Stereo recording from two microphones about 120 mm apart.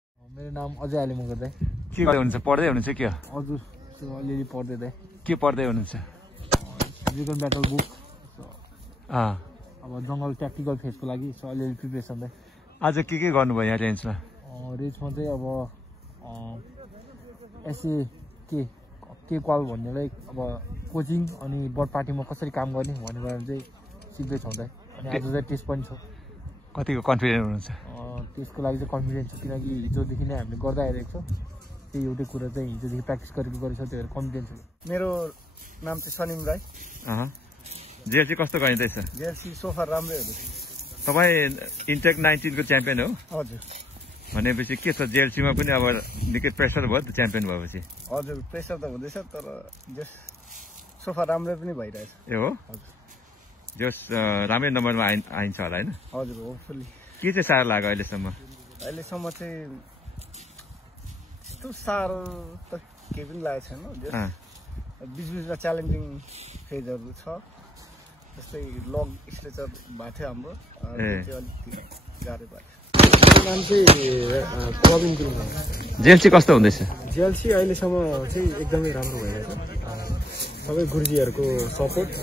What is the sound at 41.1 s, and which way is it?
Speech, 20° left (ahead or behind).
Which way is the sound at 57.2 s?
15° left (ahead or behind).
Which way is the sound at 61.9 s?
5° left (ahead or behind).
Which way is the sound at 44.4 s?
15° left (ahead or behind).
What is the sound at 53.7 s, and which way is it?
Speech, 20° left (ahead or behind).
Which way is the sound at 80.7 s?
15° left (ahead or behind).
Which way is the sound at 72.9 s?
55° right (ahead or behind).